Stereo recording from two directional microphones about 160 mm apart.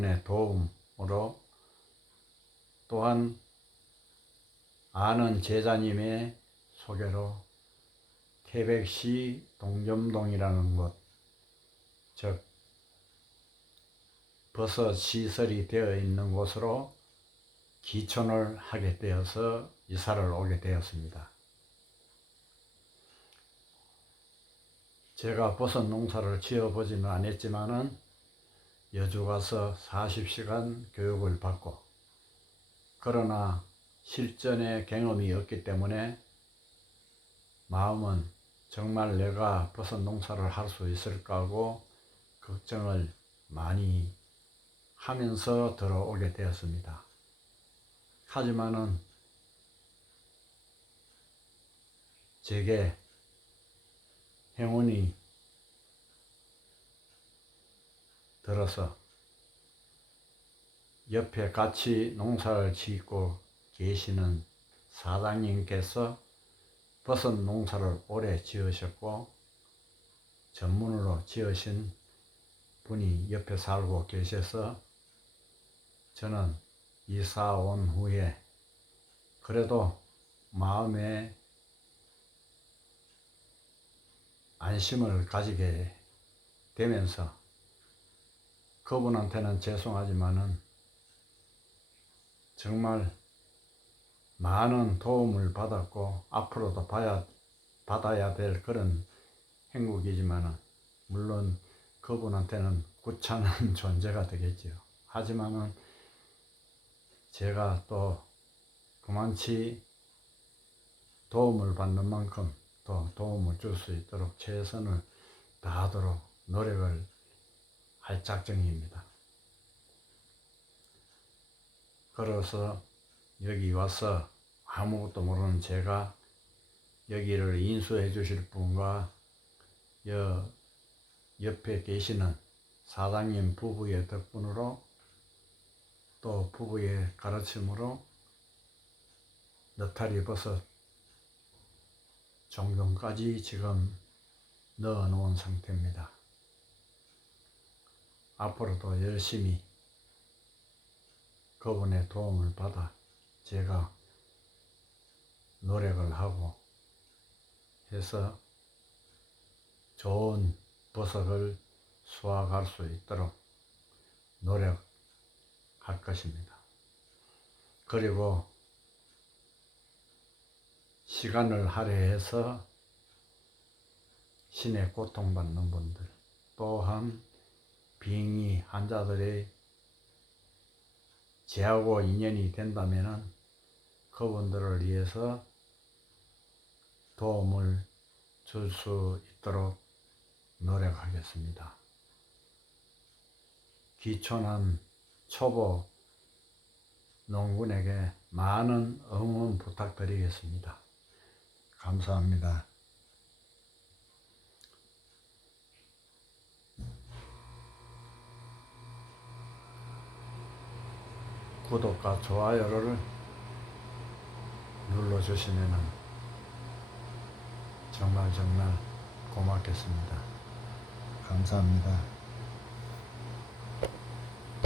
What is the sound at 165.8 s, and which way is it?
Speech, 5° right (ahead or behind).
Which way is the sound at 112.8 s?
5° right (ahead or behind).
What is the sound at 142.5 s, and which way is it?
Speech, 5° right (ahead or behind).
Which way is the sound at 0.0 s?
5° right (ahead or behind).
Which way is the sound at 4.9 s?
10° right (ahead or behind).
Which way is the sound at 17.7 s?
5° right (ahead or behind).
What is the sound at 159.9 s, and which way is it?
Speech, 5° right (ahead or behind).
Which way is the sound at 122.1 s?
5° right (ahead or behind).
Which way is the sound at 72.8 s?
5° right (ahead or behind).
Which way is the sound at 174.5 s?
10° right (ahead or behind).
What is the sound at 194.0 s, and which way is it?
Speech, 5° right (ahead or behind).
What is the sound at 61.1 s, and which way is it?
Speech, 5° right (ahead or behind).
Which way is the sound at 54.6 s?
10° right (ahead or behind).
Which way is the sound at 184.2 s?
5° right (ahead or behind).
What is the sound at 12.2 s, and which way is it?
Speech, 5° right (ahead or behind).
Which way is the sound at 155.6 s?
5° right (ahead or behind).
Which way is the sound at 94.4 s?
5° right (ahead or behind).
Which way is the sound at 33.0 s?
5° right (ahead or behind).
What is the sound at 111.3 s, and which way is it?
Speech, 5° right (ahead or behind).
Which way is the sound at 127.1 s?
5° right (ahead or behind).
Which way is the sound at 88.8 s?
5° right (ahead or behind).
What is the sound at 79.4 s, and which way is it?
Speech, 5° right (ahead or behind).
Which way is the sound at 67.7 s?
5° right (ahead or behind).